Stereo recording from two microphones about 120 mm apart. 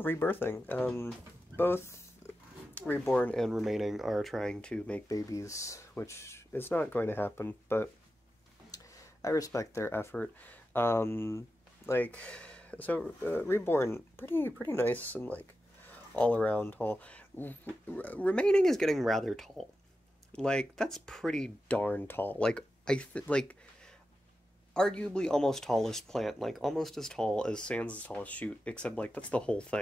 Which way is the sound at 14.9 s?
15° left (ahead or behind).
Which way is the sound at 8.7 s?
30° left (ahead or behind).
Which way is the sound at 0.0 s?
15° left (ahead or behind).